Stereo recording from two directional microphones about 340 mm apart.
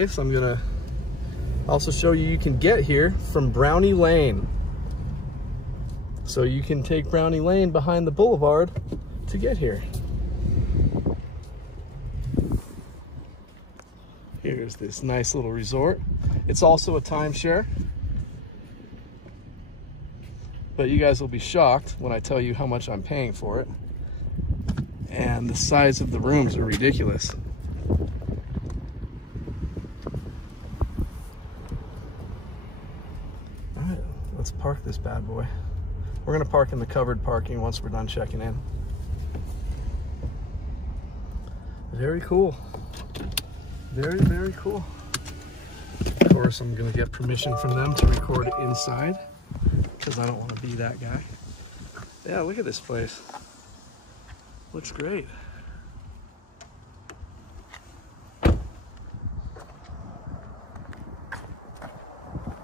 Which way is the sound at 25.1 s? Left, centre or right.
Centre.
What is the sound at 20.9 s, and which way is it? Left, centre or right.
Speech, left.